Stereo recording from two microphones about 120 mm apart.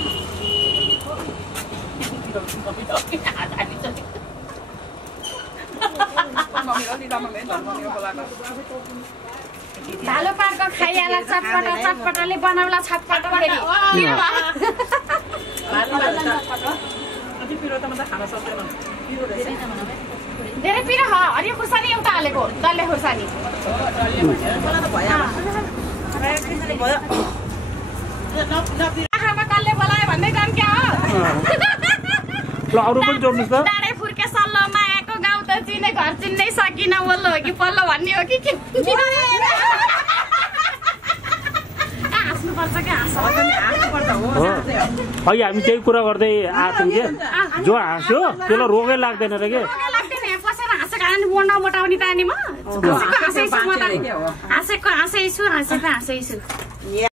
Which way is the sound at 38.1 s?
Centre (ahead or behind).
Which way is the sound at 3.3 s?
15° left (ahead or behind).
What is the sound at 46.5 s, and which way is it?
A woman's voice, 25° left (ahead or behind).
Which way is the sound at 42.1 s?
5° left (ahead or behind).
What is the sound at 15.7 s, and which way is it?
Speech, 30° left (ahead or behind).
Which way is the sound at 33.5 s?
5° left (ahead or behind).